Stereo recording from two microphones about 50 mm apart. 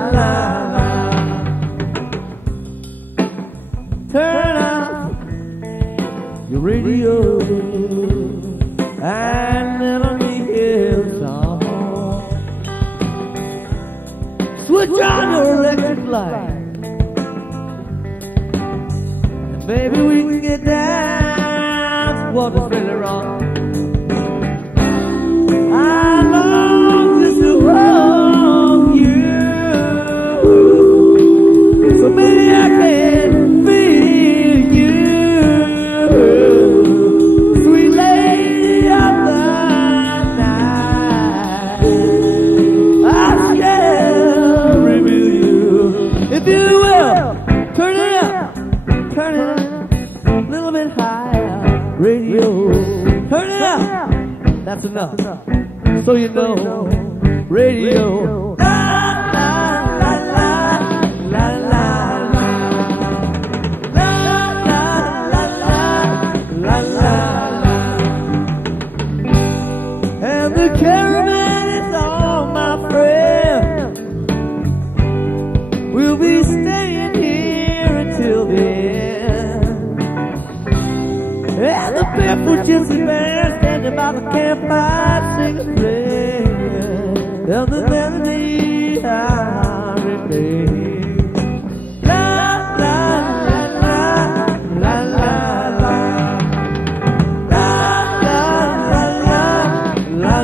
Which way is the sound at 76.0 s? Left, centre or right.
Left.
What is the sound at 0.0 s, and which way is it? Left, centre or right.
Music, left.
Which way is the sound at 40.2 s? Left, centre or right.
Left.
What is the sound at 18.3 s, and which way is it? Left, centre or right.
Music, left.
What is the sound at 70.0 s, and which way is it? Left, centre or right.
Music, left.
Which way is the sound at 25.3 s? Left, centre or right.
Left.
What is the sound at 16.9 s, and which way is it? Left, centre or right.
Music, left.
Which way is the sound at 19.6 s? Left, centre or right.
Left.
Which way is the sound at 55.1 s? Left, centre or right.
Left.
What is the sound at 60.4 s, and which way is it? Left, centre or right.
Music, left.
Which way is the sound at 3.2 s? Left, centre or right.
Left.